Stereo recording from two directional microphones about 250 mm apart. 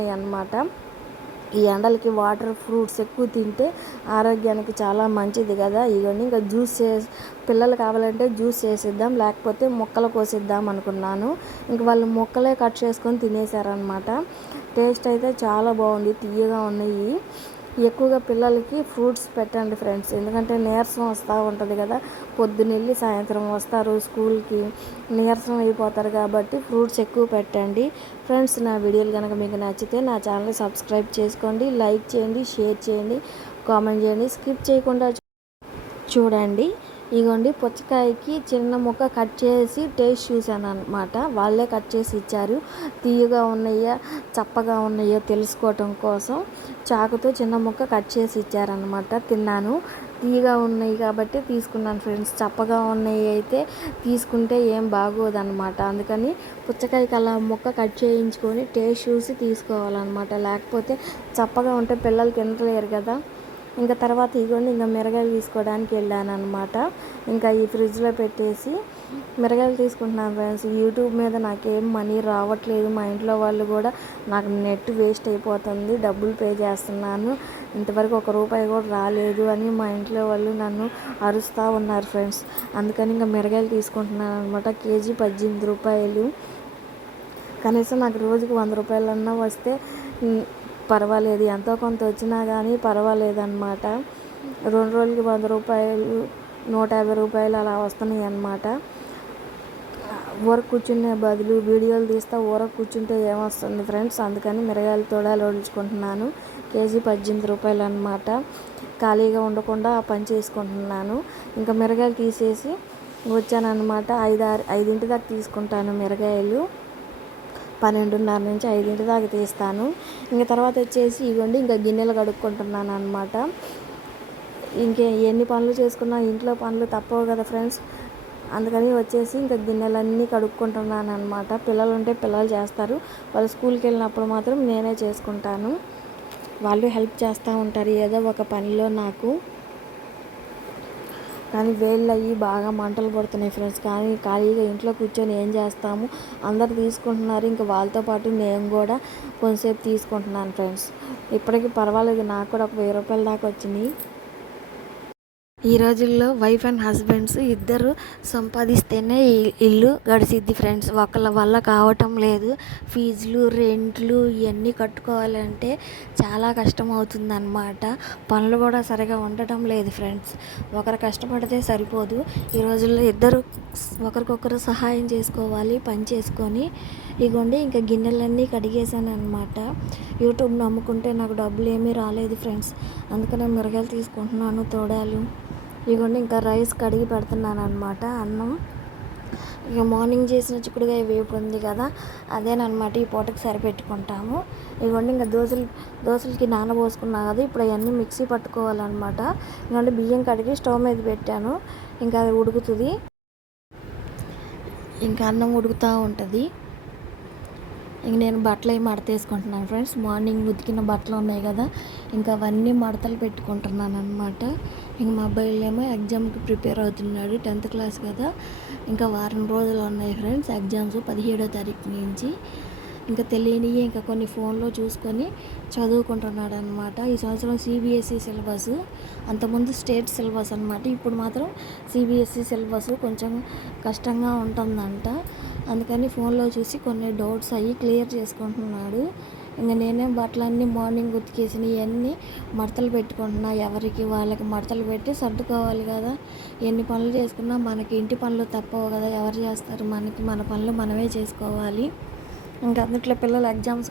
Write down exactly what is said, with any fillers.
అన్నమాట. ఈ ఎండలకి వాటర్ ఫ్రూట్స్ ఎక్కువ తింటే ఆరోగ్యానికి చాలా మంచిది కదా. ఇవన్నీ ఇంకా జ్యూస్ చేసి పిల్లలు కావాలంటే జ్యూస్ చేసిద్దాం, లేకపోతే ముక్కలు కోసిద్దాం అనుకున్నాను. ఇంక వాళ్ళు ముక్కలే కట్ చేసుకొని తినేసారనమాట. టేస్ట్ అయితే చాలా బాగుంది, తీయగా ఉన్నాయి. ఎక్కువగా పిల్లలకి ఫ్రూట్స్ పెట్టండి ఫ్రెండ్స్, ఎందుకంటే నీరసం వస్తూ ఉంటుంది కదా. పొద్దునెళ్ళి సాయంత్రం వస్తారు స్కూల్కి, నీరసం అయిపోతారు కాబట్టి ఫ్రూట్స్ ఎక్కువ పెట్టండి ఫ్రెండ్స్. నా వీడియోలు కనుక మీకు నచ్చితే నా ఛానల్ సబ్స్క్రైబ్ చేసుకోండి, లైక్ చేయండి, షేర్ చేయండి, కామెంట్ చేయండి, స్కిప్ చేయకుండా చూడండి. ఇగోండి పుచ్చకాయకి చిన్న ముక్క కట్ చేసి టేస్ట్ చూశాను అనమాట. వాళ్ళే కట్ చేసి ఇచ్చారు. తీయగా ఉన్నాయో చప్పగా ఉన్నాయో తెలుసుకోవటం కోసం చాకుతో చిన్న ముక్క కట్ చేసి ఇచ్చారనమాట. తిన్నాను. తీయగా ఉన్నాయి కాబట్టి తీసుకున్నాను ఫ్రెండ్స్. చప్పగా ఉన్నాయి అయితే తీసుకుంటే ఏం బాగోదన్నమాట. అందుకని పుచ్చకాయకి అలా ముక్క కట్ చేయించుకొని టేస్ట్ చూసి తీసుకోవాలన్నమాట. లేకపోతే చప్పగా ఉంటే పిల్లలు తినలేరు కదా. ఇంకా తర్వాత ఇగోండి ఇంకా మిరగాయలు తీసుకోవడానికి వెళ్ళాను అనమాట. ఇంకా ఈ ఫ్రిడ్జ్లో పెట్టేసి మిరగాయలు తీసుకుంటున్నాను ఫ్రెండ్స్. యూట్యూబ్ మీద నాకేం మనీ రావట్లేదు. మా ఇంట్లో వాళ్ళు కూడా నాకు నెట్ వేస్ట్ అయిపోతుంది, డబ్బులు పే చేస్తున్నాను, ఇంతవరకు ఒక రూపాయి కూడా రాలేదు అని మా ఇంట్లో వాళ్ళు నన్ను అరుస్తూ ఉన్నారు ఫ్రెండ్స్. అందుకని ఇంకా మిరగాయలు తీసుకుంటున్నాను అనమాట. కేజీ పద్దెనిమిది రూపాయలు. కనీసం నాకు రోజుకి వంద రూపాయలన్నా వస్తే పర్వాలేదు, ఎంతో కొంత వచ్చినా కానీ పర్వాలేదన్నమాట. రెండు రోజులకి వంద రూపాయలు నూట యాభై రూపాయలు అలా వస్తున్నాయి అన్నమాట. ఊరకు కూర్చునే బదులు వీడియోలు తీస్తా ఊరకు కూర్చుంటే ఏమొస్తుంది ఫ్రెండ్స్. అందుకని మిరగాయలు తోడాలు వడ్డించుకుంటున్నాను. కేజీ పద్దెనిమిది రూపాయలు అన్నమాట. ఖాళీగా ఉండకుండా ఆ పని చేసుకుంటున్నాను. ఇంకా మిరగాయలు తీసేసి వచ్చానన్నమాట. ఐదు ఆరు ఐదింటి దాకా తీసుకుంటాను మిరగాయలు. పన్నెండున్నర నుంచి ఐదింటి దాకా తీస్తాను. ఇంకా తర్వాత వచ్చేసి ఇవ్వండి ఇంకా గిన్నెలు కడుక్కుంటున్నాను అనమాట. ఇంకే ఎన్ని పనులు చేసుకున్నా ఇంట్లో పనులు తప్పవు కదా ఫ్రెండ్స్. అందుకని వచ్చేసి ఇంకా గిన్నెలన్నీ కడుక్కుంటున్నాను అనమాట. పిల్లలు ఉంటే పిల్లలు చేస్తారు, వాళ్ళు స్కూల్కి వెళ్ళినప్పుడు మాత్రం నేనే చేసుకుంటాను. వాళ్ళు హెల్ప్ చేస్తూ ఉంటారు ఏదో ఒక పనిలో నాకు. కానీ వేళ్ళు అయ్యి బాగా మంటలు పడుతున్నాయి ఫ్రెండ్స్. కానీ ఖాళీగా ఇంట్లో కూర్చొని ఏం చేస్తాము, అందరు తీసుకుంటున్నారు, ఇంకా వాళ్ళతో పాటు నేను కూడా కొంతసేపు తీసుకుంటున్నాను ఫ్రెండ్స్. ఇప్పటికీ పర్వాలేదు, నాకు కూడా ఒక వెయ్యి రూపాయల దాకా వచ్చినాయి. ఈ రోజుల్లో వైఫ్ అండ్ హస్బెండ్స్ ఇద్దరు సంపాదిస్తేనే ఇల్లు గడిచిద్ది ఫ్రెండ్స్. ఒకళ్ళ వల్ల కావటం లేదు. ఫీజులు రెంట్లు ఇవన్నీ కట్టుకోవాలంటే చాలా కష్టం అవుతుంది అన్నమాట. పనులు కూడా సరిగా ఉండటం లేదు ఫ్రెండ్స్. ఒకరు కష్టపడితే సరిపోదు. ఈ రోజుల్లో ఇద్దరు ఒకరికొకరు సహాయం చేసుకోవాలి, పని చేసుకొని. ఇగోండి ఇంకా గిన్నెలన్నీ కడిగేసాను అనమాట. యూట్యూబ్ నమ్ముకుంటే నాకు డబ్బులు ఏమీ రాలేదు ఫ్రెండ్స్. అందుకనే మిరగాయలు తీసుకుంటున్నాను, తోడాలు. ఇగోండి ఇంకా రైస్ కడిగి పెడుతున్నాను అనమాట. అన్నం ఇక మార్నింగ్ చేసిన చిక్కుడుకాయ వేపు ఉంది కదా, అదేనమాట ఈ పూటకి సరిపెట్టుకుంటాము. ఇవ్వండి ఇంకా దోశలు దోశలకి నానబోసుకున్నా కదా, ఇప్పుడు అవన్నీ మిక్సీ పట్టుకోవాలన్నమాట. ఇవ్వండి బియ్యం కడిగి స్టవ్ మీద పెట్టాను, ఇంకా అది ఉడుకుతుంది. ఇంకా అన్నం ఉడుకుతూ ఉంటుంది. ఇంక నేను బట్టలు అవి మడతేసుకుంటున్నాను ఫ్రెండ్స్. మార్నింగ్ ఉతికిన బట్టలు ఉన్నాయి కదా, ఇంకా అవన్నీ మడతలు పెట్టుకుంటున్నాను అనమాట. ఇంక మా అబ్బాయిలు ఏమో ఎగ్జామ్కి ప్రిపేర్ అవుతున్నాడు, టెన్త్ క్లాస్ కదా. ఇంకా వారం రోజులు ఉన్నాయి ఫ్రెండ్స్ ఎగ్జామ్స్, పదిహేడో తారీఖు నుంచి. ఇంకా తెలియని ఇంకా కొన్ని ఫోన్లో చూసుకొని చదువుకుంటున్నాడు అనమాట. ఈ సంవత్సరం సిబిఎస్ఈ సిలబస్, అంతకుముందు స్టేట్ సిలబస్ అనమాట. ఇప్పుడు మాత్రం సిబిఎస్ఈ సిలబస్ కొంచెం కష్టంగా ఉంటుందంట. అందుకని ఫోన్లో చూసి కొన్ని డౌట్స్ అయ్యి క్లియర్ చేసుకుంటున్నాడు. ఇంకా నేనే బట్టలన్నీ మార్నింగ్ ఉతికేసిన ఇవన్నీ మడతలు పెట్టుకుంటున్నా. ఎవరికి వాళ్ళకి మడతలు పెట్టి సర్దుకోవాలి కదా. ఎన్ని పనులు చేసుకున్నా మనకి ఇంటి పనులు తప్పవు కదా, ఎవరు చేస్తారు మనకి? మన పనులు మనమే చేసుకోవాలి. ఇంకా అందుట్లో పిల్లలు ఎగ్జామ్స్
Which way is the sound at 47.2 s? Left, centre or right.
Centre.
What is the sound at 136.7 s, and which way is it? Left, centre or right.
Speech, right.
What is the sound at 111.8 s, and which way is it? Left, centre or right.
A woman's voice, centre.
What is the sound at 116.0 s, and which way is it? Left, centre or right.
A woman's voice, centre.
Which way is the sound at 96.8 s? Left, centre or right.
Centre.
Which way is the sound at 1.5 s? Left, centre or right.
Centre.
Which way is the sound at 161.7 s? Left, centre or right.
Right.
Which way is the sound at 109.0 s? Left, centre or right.
Centre.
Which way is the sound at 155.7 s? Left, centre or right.
Right.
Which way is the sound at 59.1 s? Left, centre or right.
Centre.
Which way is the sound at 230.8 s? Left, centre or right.
Right.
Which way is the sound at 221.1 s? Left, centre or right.
Right.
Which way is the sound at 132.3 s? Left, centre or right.
Centre.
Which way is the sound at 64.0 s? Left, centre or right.
Centre.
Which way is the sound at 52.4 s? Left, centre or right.
Centre.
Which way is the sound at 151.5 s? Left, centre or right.
Centre.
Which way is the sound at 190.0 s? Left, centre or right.
Right.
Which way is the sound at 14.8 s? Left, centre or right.
Centre.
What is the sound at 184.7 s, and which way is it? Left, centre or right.
A woman's voice, centre.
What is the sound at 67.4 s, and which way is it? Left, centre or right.
Speech, centre.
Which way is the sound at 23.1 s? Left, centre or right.
Centre.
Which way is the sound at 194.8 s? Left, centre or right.
Centre.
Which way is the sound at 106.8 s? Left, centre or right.
Centre.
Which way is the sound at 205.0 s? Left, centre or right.
Right.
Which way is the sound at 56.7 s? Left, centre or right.
Centre.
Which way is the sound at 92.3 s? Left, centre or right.
Centre.